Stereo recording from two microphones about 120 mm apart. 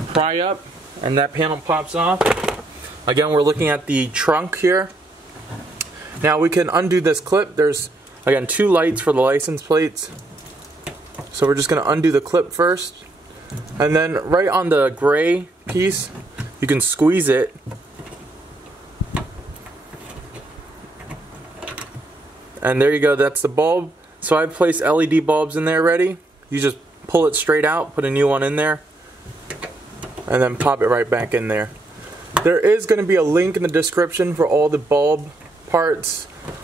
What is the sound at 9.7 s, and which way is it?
Speech, 30° right (ahead or behind).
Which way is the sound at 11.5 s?
25° right (ahead or behind).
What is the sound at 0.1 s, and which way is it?
Speech, 55° right (ahead or behind).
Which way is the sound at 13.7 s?
30° right (ahead or behind).